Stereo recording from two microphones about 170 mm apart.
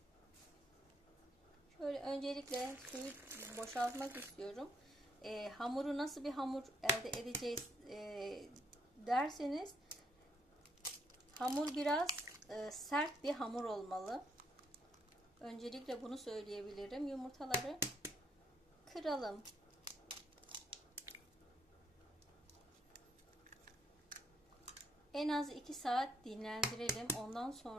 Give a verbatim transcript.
Şöyle öncelikle suyu boşaltmak istiyorum. E, hamuru nasıl bir hamur elde edeceğiz e, derseniz, hamur biraz e, sert bir hamur olmalı. Öncelikle bunu söyleyebilirim. Yumurtaları kıralım. En az iki saat dinlendirelim. Ondan sonra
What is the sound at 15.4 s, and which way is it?
A woman's voice, centre (ahead or behind).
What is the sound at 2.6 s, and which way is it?
Speech, 15° right (ahead or behind).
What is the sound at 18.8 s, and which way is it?
A woman's voice, centre (ahead or behind).